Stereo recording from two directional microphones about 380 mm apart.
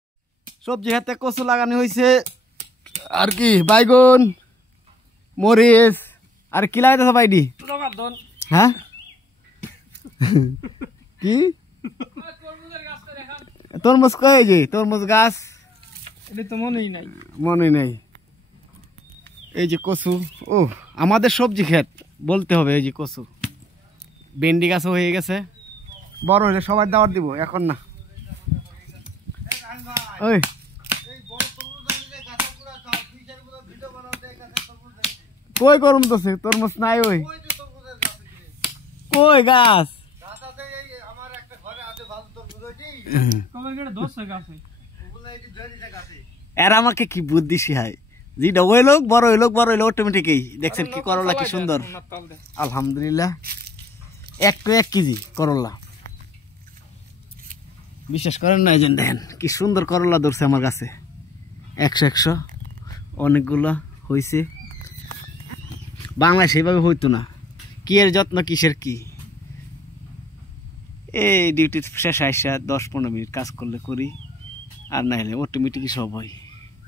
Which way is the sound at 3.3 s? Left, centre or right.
Centre.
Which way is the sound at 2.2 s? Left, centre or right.
Centre.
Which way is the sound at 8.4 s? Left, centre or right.
Centre.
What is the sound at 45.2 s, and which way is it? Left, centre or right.
Speech, centre.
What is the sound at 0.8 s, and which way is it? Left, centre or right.
Speech, centre.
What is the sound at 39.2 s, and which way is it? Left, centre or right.
Speech, centre.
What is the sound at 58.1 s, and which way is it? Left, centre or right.
Speech, centre.